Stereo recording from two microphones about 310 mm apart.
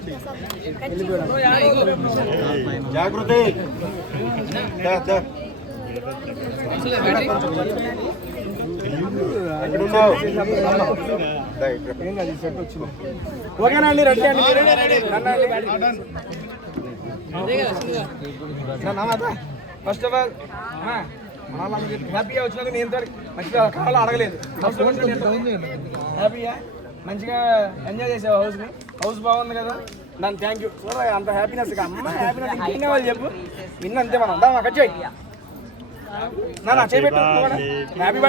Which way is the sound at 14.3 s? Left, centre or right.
Left.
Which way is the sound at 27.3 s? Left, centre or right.
Centre.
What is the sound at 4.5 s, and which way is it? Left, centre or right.
Speech, right.